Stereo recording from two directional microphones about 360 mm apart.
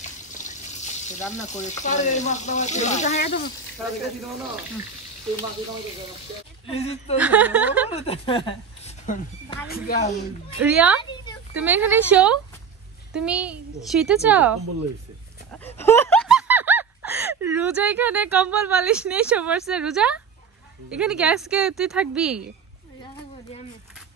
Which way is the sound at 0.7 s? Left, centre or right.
Centre.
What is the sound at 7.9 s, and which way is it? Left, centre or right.
A woman's voice, centre.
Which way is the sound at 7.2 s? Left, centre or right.
Centre.